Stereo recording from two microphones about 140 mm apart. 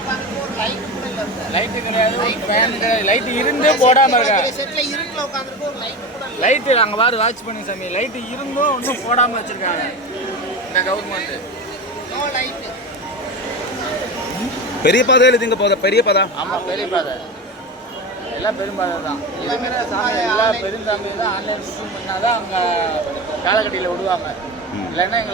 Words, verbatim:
Light கிடையாது, fan கிடையாது, light இருந்தே போடாமல் இருக்காங்க. லைட்டு நாங்கள் பாரு வாட்ச் பண்ணி சாமி, லைட்டு இருந்தும் ஒன்றும் போடாமல் வச்சுருக்காங்க இந்த கவர்மெண்ட்டு. பெரிய பாதை எழுதிங்க போதா? பெரிய பாதை? ஆமாம் பெரிய பாதை, எல்லாம் பெரும்பாதை தான். இருக்கிற சாமி எல்லாம் பெருந்தாமி தான் ஆன்லைன் புக்கிங் பண்ணால் தான் அங்கே காலக்கட்டியில் விடுவாங்க, இல்லைன்னா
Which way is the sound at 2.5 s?
65° left (ahead or behind).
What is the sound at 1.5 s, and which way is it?
Speech, 45° left (ahead or behind).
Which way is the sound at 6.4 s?
55° left (ahead or behind).